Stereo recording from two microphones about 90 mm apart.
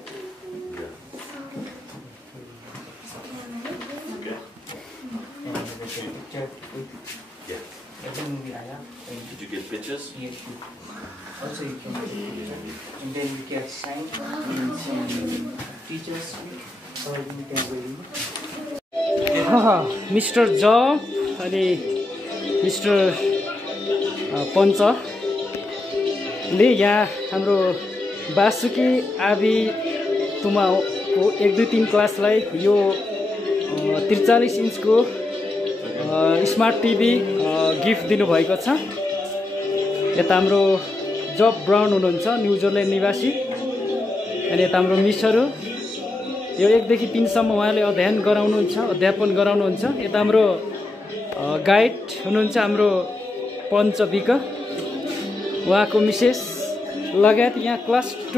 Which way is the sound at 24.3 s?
Centre (ahead or behind).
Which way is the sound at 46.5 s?
10° left (ahead or behind).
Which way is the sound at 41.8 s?
5° left (ahead or behind).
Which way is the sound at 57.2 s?
15° left (ahead or behind).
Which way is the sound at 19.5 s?
25° right (ahead or behind).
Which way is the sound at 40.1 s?
10° left (ahead or behind).